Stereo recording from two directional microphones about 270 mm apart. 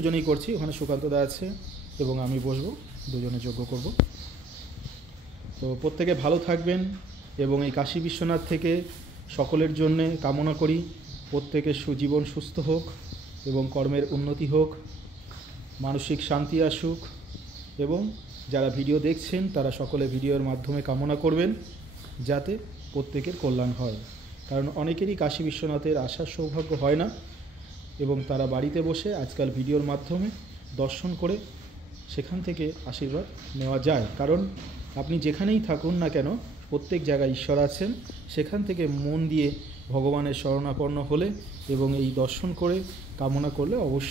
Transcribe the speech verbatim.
দুজনেই করছি, ওখানে সুকান্ত দা আছে এবং আমি বসবো, দুজনে যজ্ঞ করব। তো প্রত্যেকে ভালো থাকবেন এবং এই কাশী বিশ্বনাথ থেকে সকলের জন্যে কামনা করি প্রত্যেকের সুজীবন সুস্থ হোক এবং কর্মের উন্নতি হোক, মানসিক শান্তি আসুক, এবং যারা ভিডিও দেখছেন তারা সকলে ভিডিওর মাধ্যমে কামনা করবেন যাতে প্রত্যেকের কল্যাণ হয়। কারণ অনেকেরই কাশী বিশ্বনাথের আসার সৌভাগ্য হয় না এবং তারা বাড়িতে বসে আজকাল ভিডিওর মাধ্যমে দর্শন করে সেখান থেকে আশীর্বাদ নেওয়া যায়। কারণ আপনি যেখানেই থাকুন না কেন প্রত্যেক জায়গায় ঈশ্বর আছেন, সেখান থেকে মন দিয়ে ভগবানের শরণাপন্ন হলে এবং এই দর্শন করে কামনা করলে অবশ্যই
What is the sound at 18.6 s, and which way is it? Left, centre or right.
Speech, right.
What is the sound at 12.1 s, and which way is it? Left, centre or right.
Speech, right.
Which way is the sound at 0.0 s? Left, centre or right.
Right.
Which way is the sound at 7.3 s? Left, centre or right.
Right.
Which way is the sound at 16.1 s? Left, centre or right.
Right.